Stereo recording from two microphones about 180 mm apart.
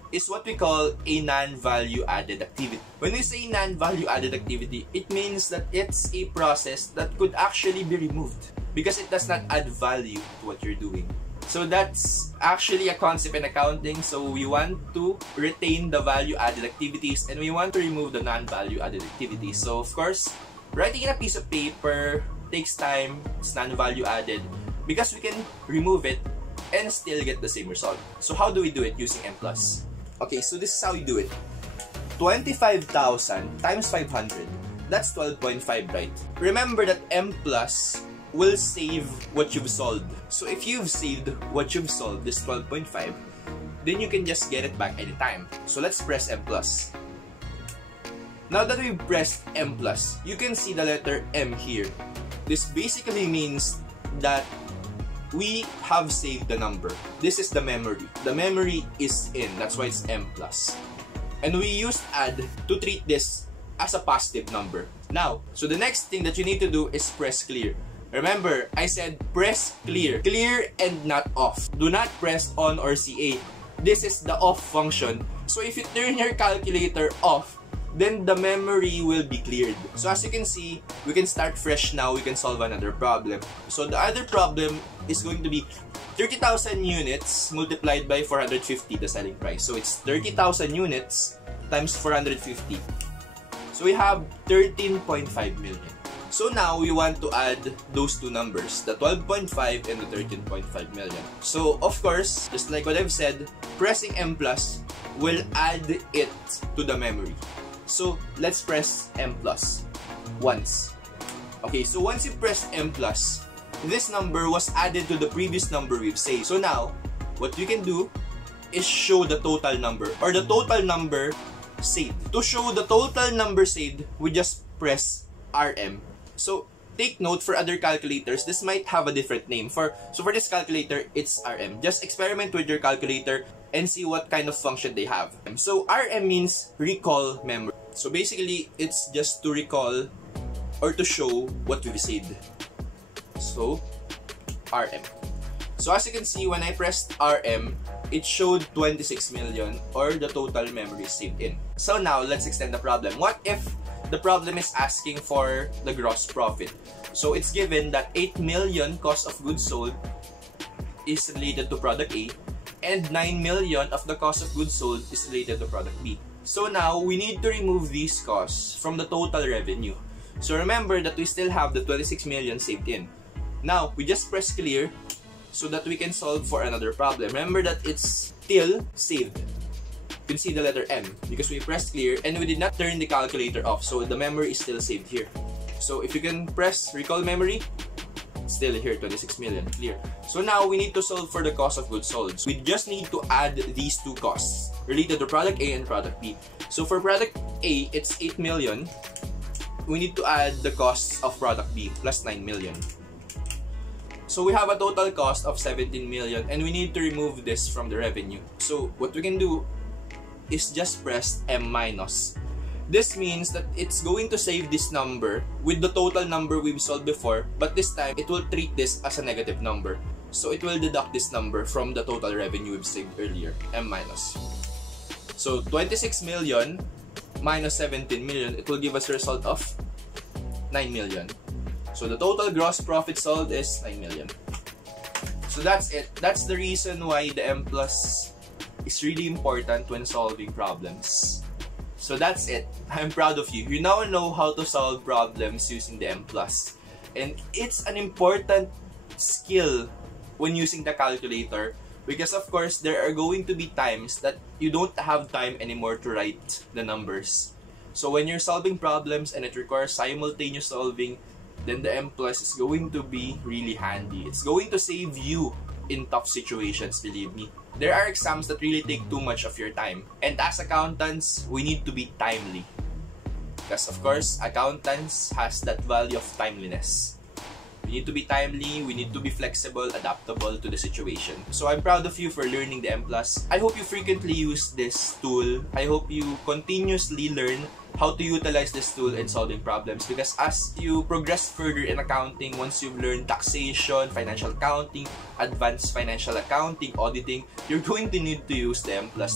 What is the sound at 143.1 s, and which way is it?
Music, centre (ahead or behind).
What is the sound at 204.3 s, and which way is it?
Speech, centre (ahead or behind).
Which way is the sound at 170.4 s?
5° left (ahead or behind).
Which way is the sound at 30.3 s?
15° left (ahead or behind).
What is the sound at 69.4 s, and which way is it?
Speech, centre (ahead or behind).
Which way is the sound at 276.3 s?
Centre (ahead or behind).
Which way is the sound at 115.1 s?
Centre (ahead or behind).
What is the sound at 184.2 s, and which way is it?
Speech, 5° left (ahead or behind).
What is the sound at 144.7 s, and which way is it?
Speech, centre (ahead or behind).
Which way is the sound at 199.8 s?
5° left (ahead or behind).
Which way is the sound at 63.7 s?
5° left (ahead or behind).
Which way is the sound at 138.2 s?
Centre (ahead or behind).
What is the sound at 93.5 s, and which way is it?
Speech, 5° left (ahead or behind).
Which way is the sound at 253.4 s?
5° right (ahead or behind).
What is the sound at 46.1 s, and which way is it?
Speech, 5° left (ahead or behind).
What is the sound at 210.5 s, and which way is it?
Speech, centre (ahead or behind).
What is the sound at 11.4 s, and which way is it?
Speech, 5° right (ahead or behind).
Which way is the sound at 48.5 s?
10° left (ahead or behind).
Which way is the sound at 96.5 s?
5° left (ahead or behind).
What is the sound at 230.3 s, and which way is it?
Music, centre (ahead or behind).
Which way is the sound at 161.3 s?
5° right (ahead or behind).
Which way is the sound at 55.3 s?
Centre (ahead or behind).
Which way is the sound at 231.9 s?
Centre (ahead or behind).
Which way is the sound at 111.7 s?
10° left (ahead or behind).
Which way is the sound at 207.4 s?
Centre (ahead or behind).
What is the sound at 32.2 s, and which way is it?
Speech, 15° left (ahead or behind).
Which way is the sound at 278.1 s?
5° right (ahead or behind).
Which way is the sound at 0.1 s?
5° right (ahead or behind).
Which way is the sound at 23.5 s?
5° right (ahead or behind).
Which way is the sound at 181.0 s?
Centre (ahead or behind).